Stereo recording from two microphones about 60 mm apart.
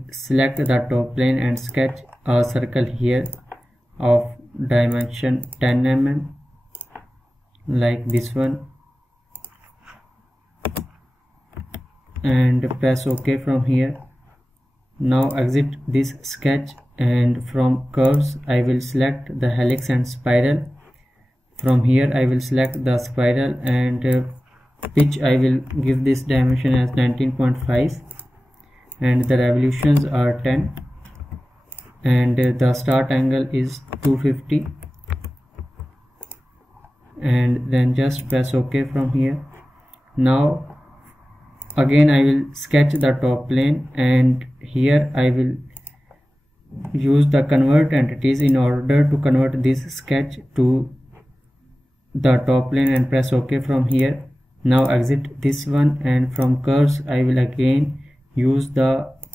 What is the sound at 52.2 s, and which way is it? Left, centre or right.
Speech, centre.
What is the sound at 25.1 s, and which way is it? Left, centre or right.
Speech, centre.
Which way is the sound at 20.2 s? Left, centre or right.
Centre.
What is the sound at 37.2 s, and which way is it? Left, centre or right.
Speech, centre.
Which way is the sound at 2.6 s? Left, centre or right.
Centre.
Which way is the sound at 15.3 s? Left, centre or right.
Centre.